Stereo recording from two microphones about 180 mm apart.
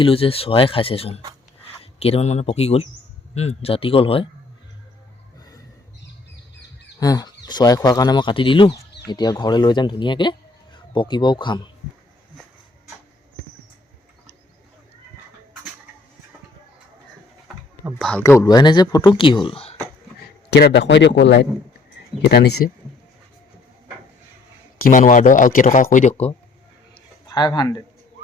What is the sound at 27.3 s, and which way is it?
Speech, 25° left (ahead or behind).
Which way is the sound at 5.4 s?
20° left (ahead or behind).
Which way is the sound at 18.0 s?
5° left (ahead or behind).